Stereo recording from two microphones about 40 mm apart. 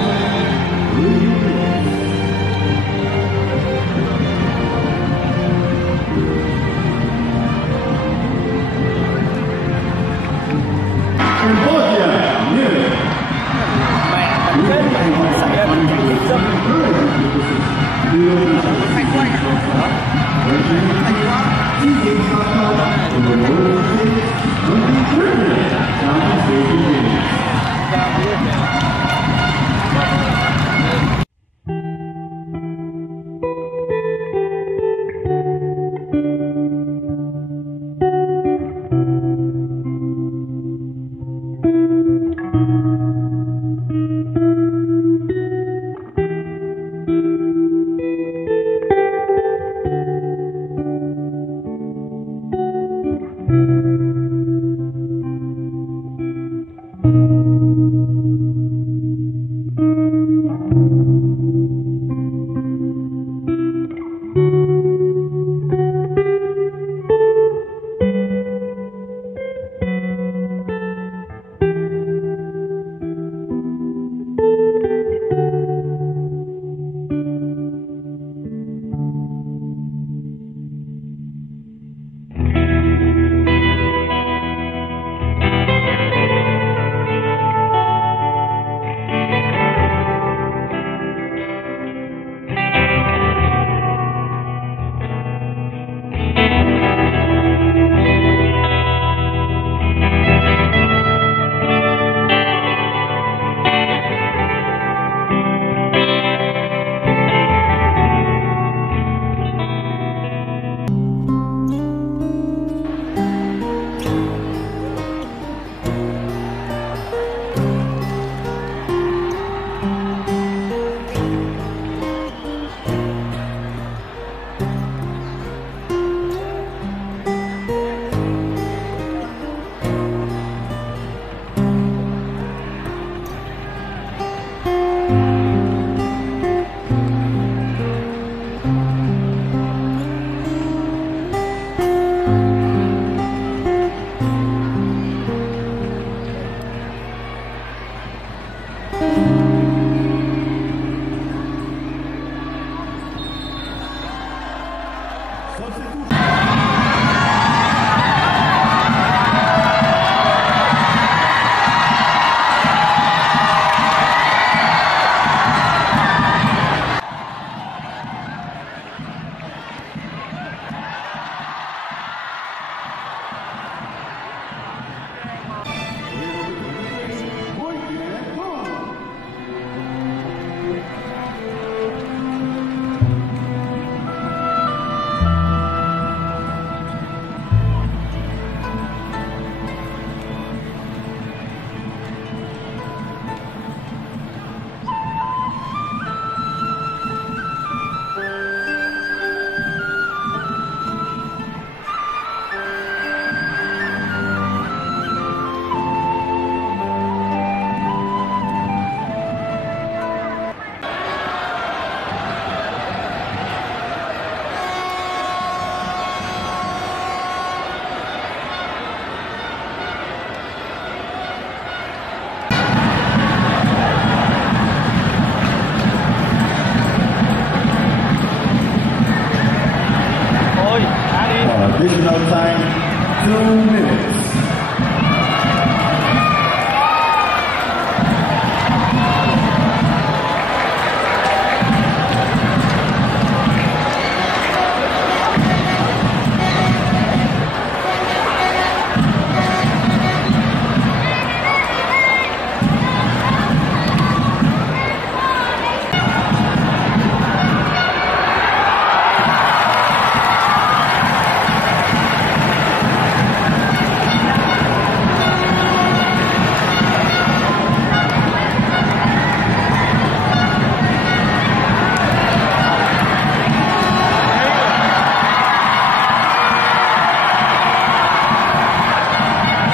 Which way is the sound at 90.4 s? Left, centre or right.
Left.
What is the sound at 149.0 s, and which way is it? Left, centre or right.
Music, centre.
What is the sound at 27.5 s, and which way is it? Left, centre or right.
Music, centre.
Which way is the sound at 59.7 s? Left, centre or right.
Centre.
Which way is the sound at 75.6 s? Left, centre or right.
Centre.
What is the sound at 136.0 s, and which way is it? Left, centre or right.
Music, centre.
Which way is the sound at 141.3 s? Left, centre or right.
Centre.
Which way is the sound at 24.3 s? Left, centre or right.
Right.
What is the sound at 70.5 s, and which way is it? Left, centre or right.
Music, centre.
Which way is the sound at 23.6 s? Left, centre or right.
Right.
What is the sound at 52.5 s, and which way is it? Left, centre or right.
Music, centre.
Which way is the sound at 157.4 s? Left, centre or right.
Left.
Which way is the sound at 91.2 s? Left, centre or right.
Centre.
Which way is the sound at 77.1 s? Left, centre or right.
Centre.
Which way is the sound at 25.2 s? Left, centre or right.
Right.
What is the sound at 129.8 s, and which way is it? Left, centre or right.
Music, centre.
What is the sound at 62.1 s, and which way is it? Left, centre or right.
Music, centre.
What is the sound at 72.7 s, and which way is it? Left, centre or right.
Music, centre.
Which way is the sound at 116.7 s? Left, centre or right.
Centre.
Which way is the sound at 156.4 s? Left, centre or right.
Left.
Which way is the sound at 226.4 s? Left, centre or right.
Left.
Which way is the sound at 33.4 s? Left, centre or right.
Centre.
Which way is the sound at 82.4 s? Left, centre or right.
Centre.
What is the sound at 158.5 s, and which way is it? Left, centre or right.
Music, left.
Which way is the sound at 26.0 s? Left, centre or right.
Right.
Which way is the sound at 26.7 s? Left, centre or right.
Right.